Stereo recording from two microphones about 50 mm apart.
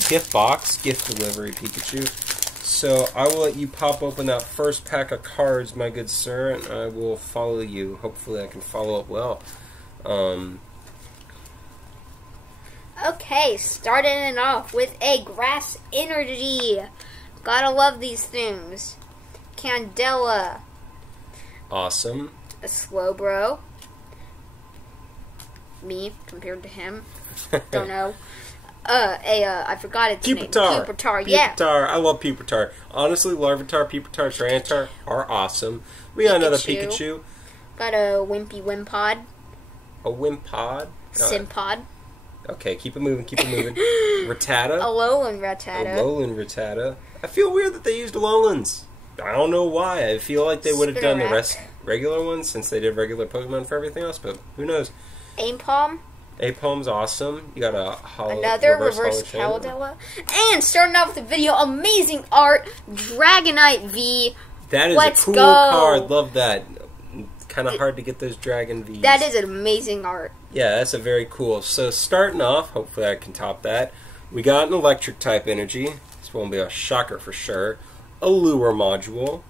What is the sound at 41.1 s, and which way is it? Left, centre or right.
A woman's voice, left.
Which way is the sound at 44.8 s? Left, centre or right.
Centre.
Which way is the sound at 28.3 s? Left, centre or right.
Centre.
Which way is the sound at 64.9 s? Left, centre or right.
Left.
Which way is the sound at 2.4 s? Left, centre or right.
Centre.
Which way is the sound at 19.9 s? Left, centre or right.
Centre.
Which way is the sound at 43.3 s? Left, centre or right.
Left.